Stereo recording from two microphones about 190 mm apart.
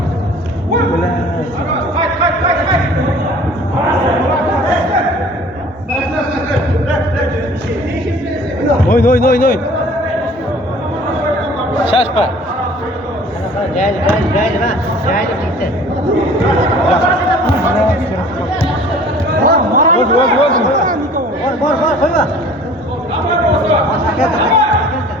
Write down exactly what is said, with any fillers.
Oyun oyun oyun oyun. Şaşma. Gel gel gel lan. Gel gitti. Vur vur vur. Vur vur vur koyma.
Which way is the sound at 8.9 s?
45° left (ahead or behind).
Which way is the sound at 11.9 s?
30° left (ahead or behind).